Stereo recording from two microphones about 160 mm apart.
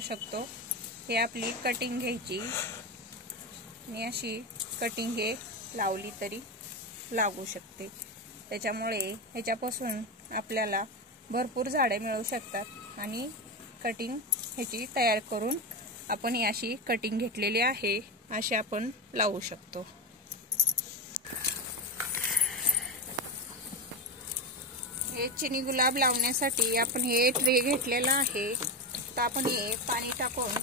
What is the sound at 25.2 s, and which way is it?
Speech, 65° right (ahead or behind).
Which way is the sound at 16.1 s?
70° right (ahead or behind).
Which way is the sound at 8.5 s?
75° right (ahead or behind).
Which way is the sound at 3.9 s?
90° right.